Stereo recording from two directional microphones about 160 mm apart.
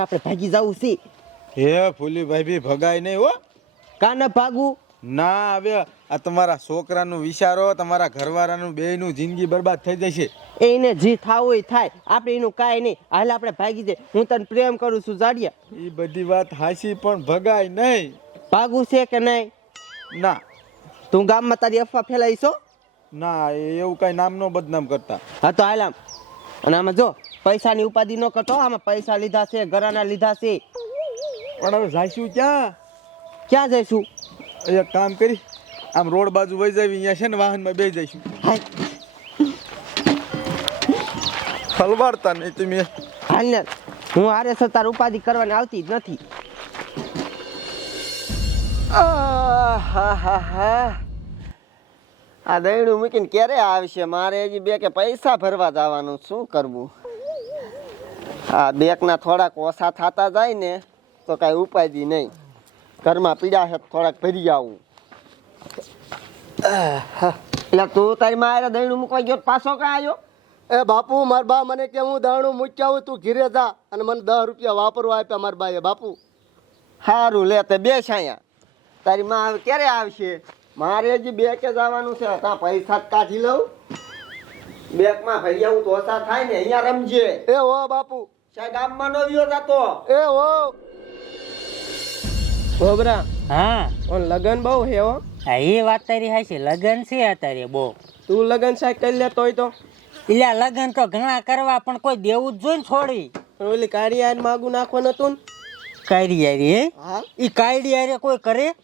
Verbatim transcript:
આપણે ભાગી જવું છે. હે ફૂલી ભાઈ ભગાય નહીં હો. કા ન ભાગું? ના હવે આ તમારા છોકરાનું વિચારો, તમારા ઘરવાળાનું બેયનું જિંદગી બરબાદ થઈ જશે. એને જે થાવ હોય થાય, આપણે એનું કાંઈ નહીં. હાલ આપણે ભાગી જાય. હું તને પ્રેમ કરું છું જાડિયા. એ બધી વાત હાસી, પણ ભગાય નહીં. ભાગું છે કે નહીં? ના. તું ગામમાં તારી અફવા ફેલાઈશો? ના, એવું કઈ નામ નો બદનામ કરતા. હા તો હાલ આમ. અને આમાં જો પૈસાની ઉપાધિ ન કરતો. આમાં પૈસા લીધા છે, ઘરાના લીધા છે. પણ હવે જઈશું ક્યાં? ક્યાં જઈશું? એક કામ કરી, આમ રોડ બાજુ વહી જાવી, અહીંયા છે ને વાહનમાં બેસી જઈશું. હલવાડતા નહીં તમે. હાલ ને, હું હારે સતાર ઉપાધિ કરવાની આવતી જ નથી. આ દહીણું મૂકીને ક્યારે આવશે? મારે હજી બે કે પૈસા ભરવા જવાનું, શું કરવું? આ બેકના થોડાક ઓછા થતા જાય ને તો કાંઈ ઉપાધિ નહીં. ઘરમાં પીડા છે થોડાક ભરી આવું. એટલે તું તારી મારે દહીણું મૂકવા ગયો પાછો કાં આવ્યો? એ બાપુ, મારા બા મને કે હું દહીણું મૂક્યા આવું, તું ઘીરે જા અને મને દસ રૂપિયા વાપરવા આપ્યા મારા બાએ. બાપુ સારું લે, તે બે છાયા. તારી માં ક્યારે આવશે? મારે હજી બે કે જવાનું છે. ત્યાં પૈસા જ કાઢી લઉં, બેંકમાં ભરી આવું તો ઓછા થાય ને. અહીંયા રમજે. એ હો બાપુ. સાહેબ ગામમાં નો વ્યો જતો. એ હો ગોબરા. હા, ઓન લગન બહુ હે હો. હા, એ વાત તારી હાચી. લગન છે અત્યારે બહુ. તું લગન સાહેબ કરી લેતો હોય તો? એટલે લગન તો ઘણા કરવા, પણ કોઈ દેવું જ જોઈને છોડી. ઓલી કાળી આર માગું નાખવાનું હતું ને. કાળી આરી? હે, ઈ કાળી આરે કોઈ કરે?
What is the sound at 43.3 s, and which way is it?
Speech, 50° left (ahead or behind).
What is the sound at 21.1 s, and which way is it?
A man's voice, 45° left (ahead or behind).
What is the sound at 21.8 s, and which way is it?
Speech, 45° left (ahead or behind).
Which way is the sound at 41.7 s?
10° left (ahead or behind).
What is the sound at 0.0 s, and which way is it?
A man's voice, 45° left (ahead or behind).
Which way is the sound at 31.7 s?
45° left (ahead or behind).